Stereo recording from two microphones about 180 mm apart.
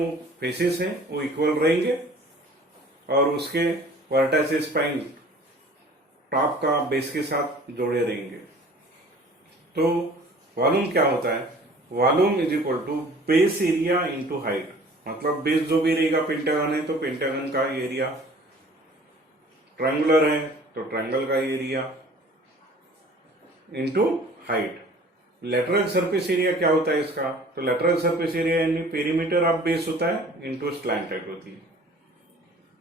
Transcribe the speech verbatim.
Faces हैं वो equal रहेंगे और उसके वर्टाइसिस स्पाइन टॉप का बेस के साथ जोड़े रहेंगे। तो वॉल्यूम क्या होता है? Volume is equal to base area into height. मतलब बेस जो भी रहेगा पेंटागन है तो पेंटागन का एरिया, ट्रायंगुलर है तो ट्रायंगल का area into height. Lateral surface area क्या होता है इसका? तो लेटरल सरफेस एरिया यानी पेरीमीटर ऑफ बेस होता है इंटू स्लैंट हाइट होती है।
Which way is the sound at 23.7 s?
65° right (ahead or behind).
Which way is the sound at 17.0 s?
65° right (ahead or behind).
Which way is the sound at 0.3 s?
60° right (ahead or behind).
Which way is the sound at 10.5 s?
60° right (ahead or behind).